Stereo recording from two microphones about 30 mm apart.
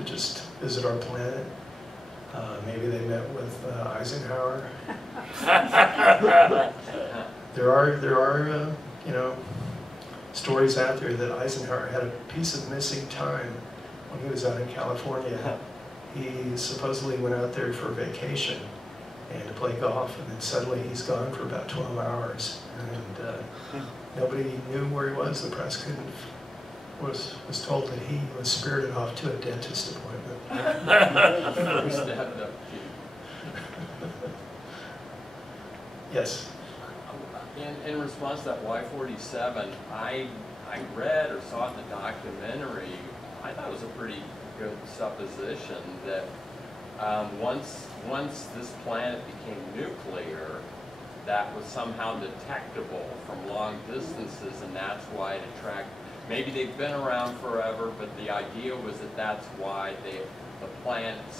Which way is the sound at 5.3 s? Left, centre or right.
Centre.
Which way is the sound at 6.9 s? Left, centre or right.
Centre.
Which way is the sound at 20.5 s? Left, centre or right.
Centre.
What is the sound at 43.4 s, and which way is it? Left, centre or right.
Speech, centre.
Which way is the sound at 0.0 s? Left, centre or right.
Centre.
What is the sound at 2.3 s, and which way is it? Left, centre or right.
A man's voice, centre.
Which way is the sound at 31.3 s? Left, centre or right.
Centre.